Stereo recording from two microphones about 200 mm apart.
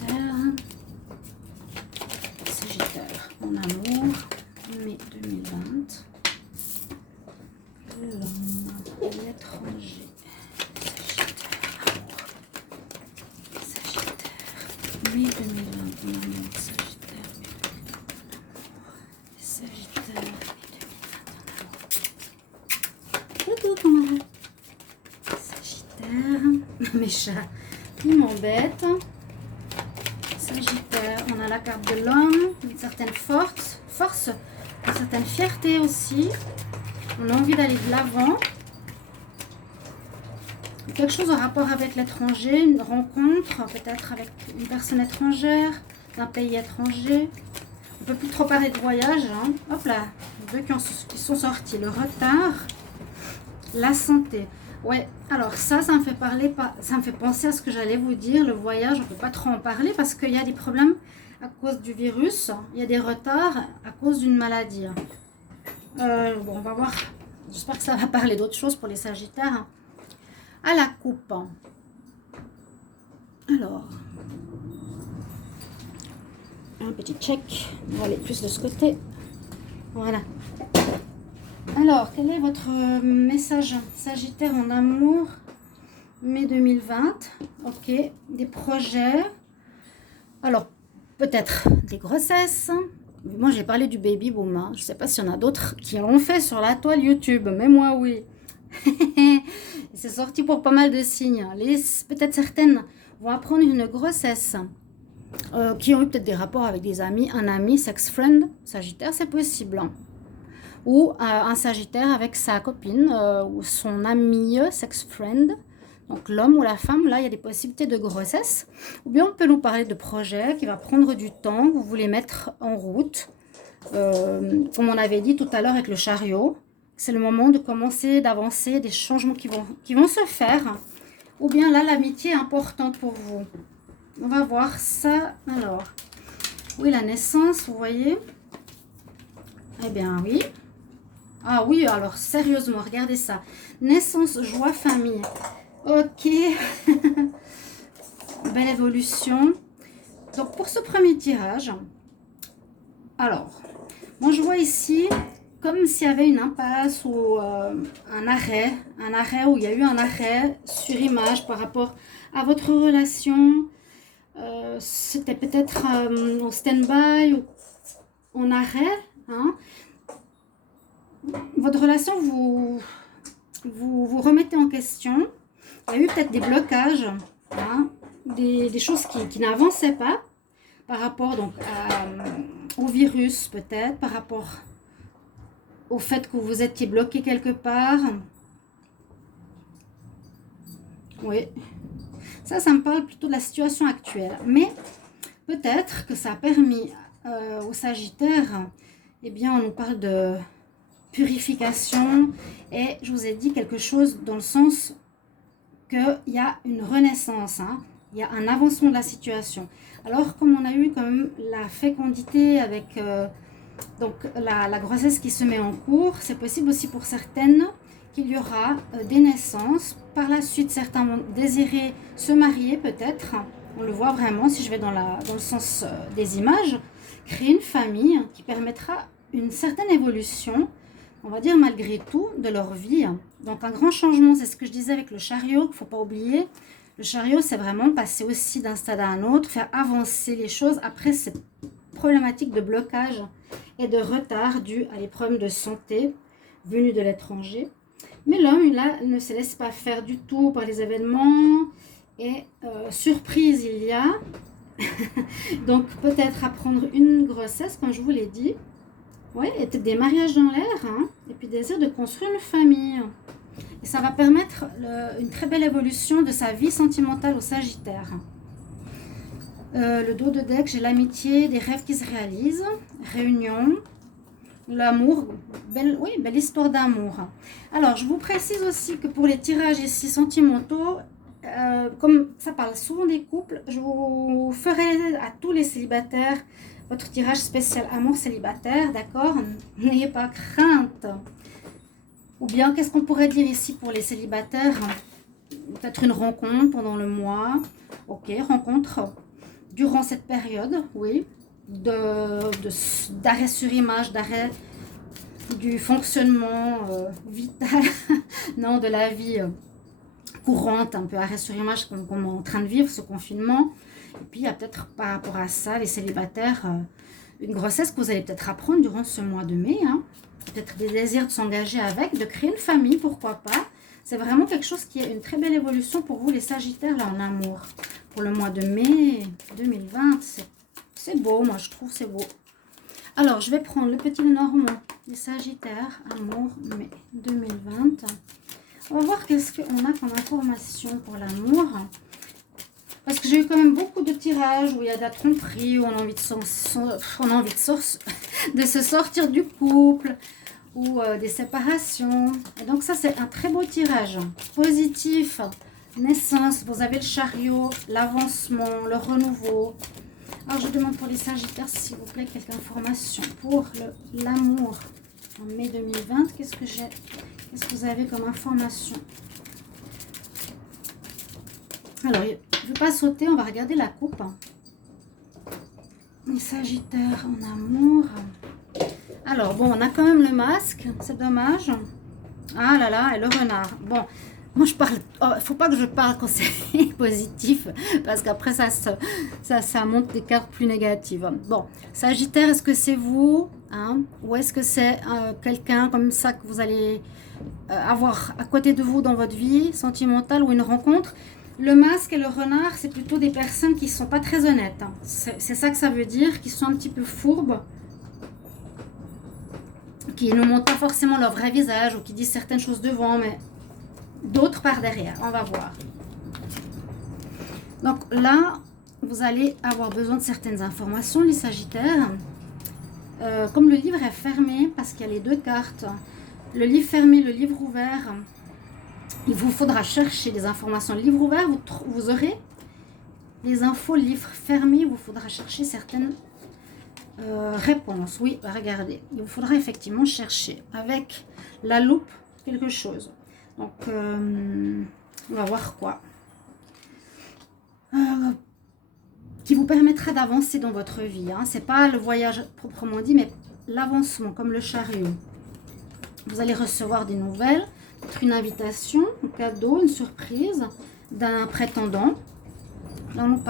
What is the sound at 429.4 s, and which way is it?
A woman's voice, 50° left (ahead or behind).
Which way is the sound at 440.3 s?
60° left (ahead or behind).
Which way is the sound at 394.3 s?
60° left (ahead or behind).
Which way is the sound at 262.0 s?
45° left (ahead or behind).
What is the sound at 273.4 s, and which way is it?
A woman's voice, 50° left (ahead or behind).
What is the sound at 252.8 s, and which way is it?
A woman's voice, 45° left (ahead or behind).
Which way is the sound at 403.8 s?
55° left (ahead or behind).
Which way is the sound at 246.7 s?
50° left (ahead or behind).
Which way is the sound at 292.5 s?
45° left (ahead or behind).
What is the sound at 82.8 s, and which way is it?
Speech, 50° left (ahead or behind).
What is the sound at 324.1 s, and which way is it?
Speech, 55° left (ahead or behind).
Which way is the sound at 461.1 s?
55° left (ahead or behind).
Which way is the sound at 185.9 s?
45° left (ahead or behind).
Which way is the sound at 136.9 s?
55° left (ahead or behind).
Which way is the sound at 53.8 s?
60° left (ahead or behind).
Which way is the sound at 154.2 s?
50° left (ahead or behind).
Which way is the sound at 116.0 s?
60° left (ahead or behind).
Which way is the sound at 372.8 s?
40° left (ahead or behind).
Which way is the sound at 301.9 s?
50° left (ahead or behind).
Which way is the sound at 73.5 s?
55° left (ahead or behind).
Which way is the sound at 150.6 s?
50° left (ahead or behind).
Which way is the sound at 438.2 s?
50° left (ahead or behind).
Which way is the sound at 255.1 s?
45° left (ahead or behind).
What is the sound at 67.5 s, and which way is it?
A woman's voice, 60° left (ahead or behind).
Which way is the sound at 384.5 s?
60° left (ahead or behind).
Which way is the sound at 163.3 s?
40° left (ahead or behind).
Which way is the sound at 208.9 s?
50° left (ahead or behind).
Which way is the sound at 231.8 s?
50° left (ahead or behind).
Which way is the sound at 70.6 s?
60° left (ahead or behind).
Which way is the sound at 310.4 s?
55° left (ahead or behind).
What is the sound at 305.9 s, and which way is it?
Speech, 50° left (ahead or behind).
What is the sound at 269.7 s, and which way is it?
A woman's voice, 50° left (ahead or behind).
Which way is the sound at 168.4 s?
40° left (ahead or behind).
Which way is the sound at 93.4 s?
60° left (ahead or behind).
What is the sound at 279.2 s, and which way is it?
A woman's voice, 50° left (ahead or behind).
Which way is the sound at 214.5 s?
50° left (ahead or behind).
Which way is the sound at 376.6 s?
50° left (ahead or behind).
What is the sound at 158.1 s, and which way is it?
A woman's voice, 45° left (ahead or behind).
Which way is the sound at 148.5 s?
50° left (ahead or behind).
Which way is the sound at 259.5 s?
50° left (ahead or behind).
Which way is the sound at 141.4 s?
55° left (ahead or behind).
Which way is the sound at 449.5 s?
50° left (ahead or behind).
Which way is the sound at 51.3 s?
60° left (ahead or behind).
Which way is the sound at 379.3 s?
55° left (ahead or behind).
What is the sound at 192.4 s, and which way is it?
Speech, 45° left (ahead or behind).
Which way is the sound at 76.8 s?
35° left (ahead or behind).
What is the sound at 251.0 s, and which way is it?
A woman's voice, 50° left (ahead or behind).